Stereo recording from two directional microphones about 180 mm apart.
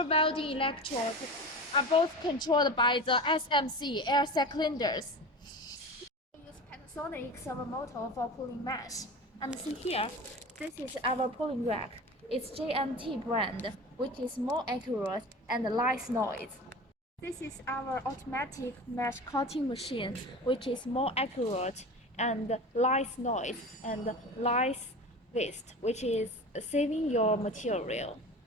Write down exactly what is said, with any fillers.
welding electrodes are both controlled by the S M C air sac cylinders. We use Panasonic servo motor for pulling mesh. And see here, this is our pulling rack. It's J M T brand, which is more accurate and less noise. This is our automatic mesh cutting machine, which is more accurate and less noise and less waste, which is saving your material.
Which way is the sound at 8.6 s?
20° left (ahead or behind).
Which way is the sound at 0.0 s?
30° left (ahead or behind).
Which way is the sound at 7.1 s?
10° left (ahead or behind).